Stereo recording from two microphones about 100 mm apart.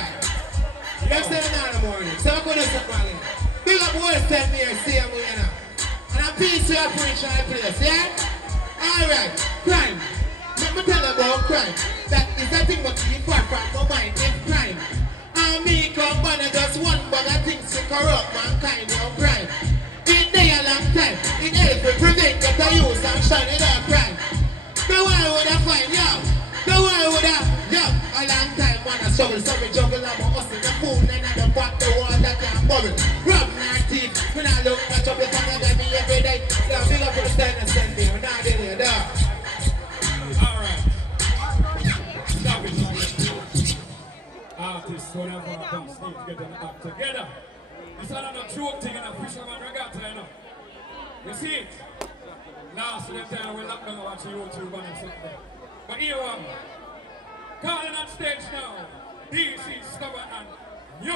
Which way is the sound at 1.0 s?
25° right (ahead or behind).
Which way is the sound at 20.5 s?
25° right (ahead or behind).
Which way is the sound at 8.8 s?
25° right (ahead or behind).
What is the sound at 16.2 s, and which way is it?
Music, 25° right (ahead or behind).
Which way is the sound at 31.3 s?
25° right (ahead or behind).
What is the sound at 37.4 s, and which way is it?
Music, 25° right (ahead or behind).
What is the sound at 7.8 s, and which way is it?
Music, 30° right (ahead or behind).